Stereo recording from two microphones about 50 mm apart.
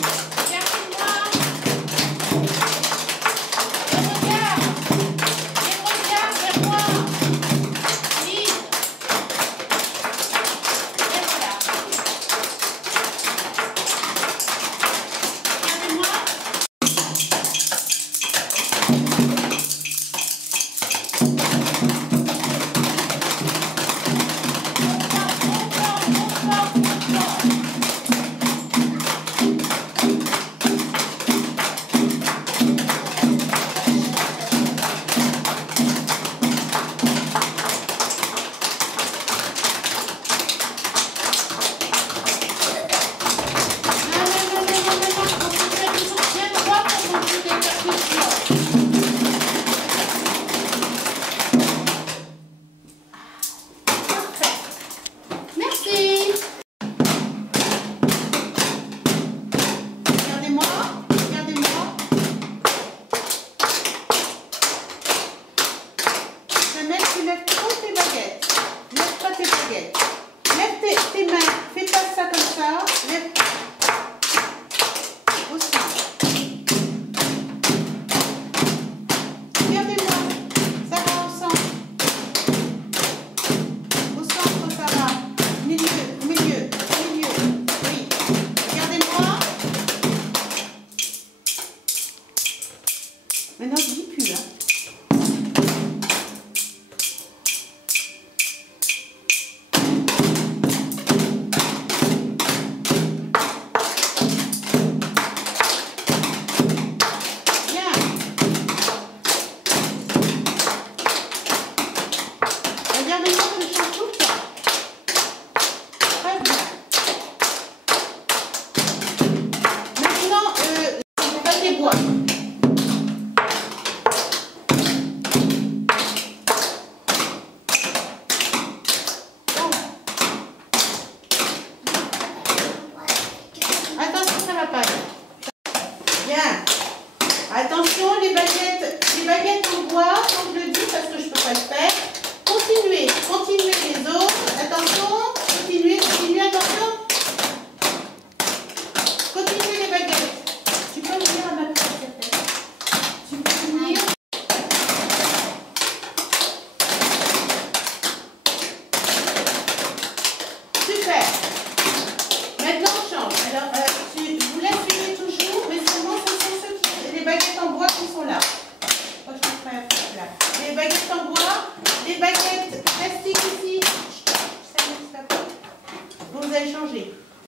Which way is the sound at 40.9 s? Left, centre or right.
Centre.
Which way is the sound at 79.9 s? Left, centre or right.
Centre.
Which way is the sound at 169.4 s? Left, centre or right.
Centre.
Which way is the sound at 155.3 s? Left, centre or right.
Centre.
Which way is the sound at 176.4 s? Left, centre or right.
Centre.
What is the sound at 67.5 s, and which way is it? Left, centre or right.
Clapping, centre.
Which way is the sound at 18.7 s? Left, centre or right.
Right.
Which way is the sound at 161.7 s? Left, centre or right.
Centre.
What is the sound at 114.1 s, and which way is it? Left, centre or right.
Tap, centre.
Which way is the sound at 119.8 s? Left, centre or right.
Centre.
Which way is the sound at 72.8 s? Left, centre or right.
Centre.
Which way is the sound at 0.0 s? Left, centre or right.
Centre.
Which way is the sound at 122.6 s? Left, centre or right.
Right.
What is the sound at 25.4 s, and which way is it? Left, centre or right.
Music, centre.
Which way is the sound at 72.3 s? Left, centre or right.
Centre.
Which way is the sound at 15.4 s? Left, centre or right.
Centre.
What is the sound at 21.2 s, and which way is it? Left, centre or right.
Music, centre.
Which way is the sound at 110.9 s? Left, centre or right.
Centre.